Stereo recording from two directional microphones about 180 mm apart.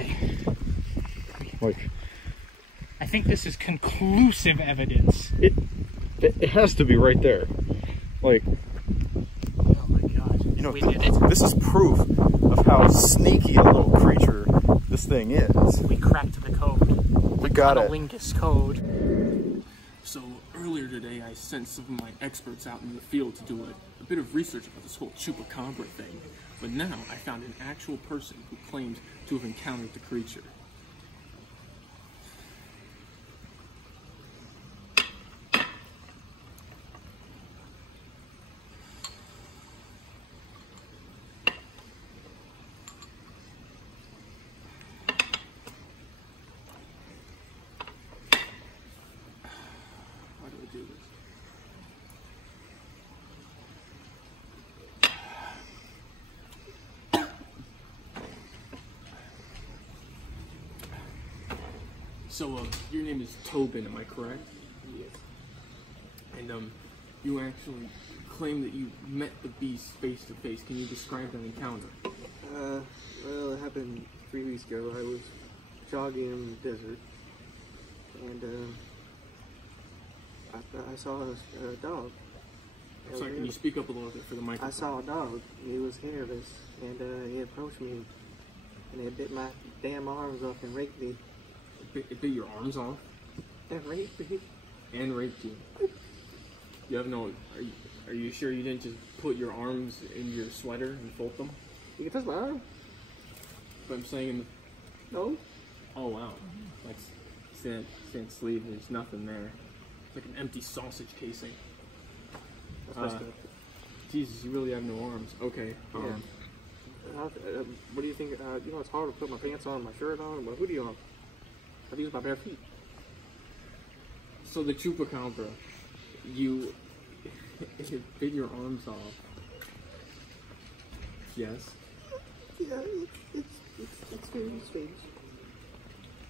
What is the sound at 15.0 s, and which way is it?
Speech, 15° left (ahead or behind).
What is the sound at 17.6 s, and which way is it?
Speech, centre (ahead or behind).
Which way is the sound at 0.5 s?
30° right (ahead or behind).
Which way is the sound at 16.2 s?
5° right (ahead or behind).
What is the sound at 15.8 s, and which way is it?
Speech, 15° right (ahead or behind).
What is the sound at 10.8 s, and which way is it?
Speech, 35° right (ahead or behind).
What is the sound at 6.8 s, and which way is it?
Speech, 35° right (ahead or behind).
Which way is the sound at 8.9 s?
25° right (ahead or behind).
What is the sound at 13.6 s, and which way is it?
Speech, 25° right (ahead or behind).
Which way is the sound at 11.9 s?
30° right (ahead or behind).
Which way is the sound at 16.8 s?
25° right (ahead or behind).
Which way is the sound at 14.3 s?
10° right (ahead or behind).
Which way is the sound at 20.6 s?
Centre (ahead or behind).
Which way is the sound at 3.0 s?
50° left (ahead or behind).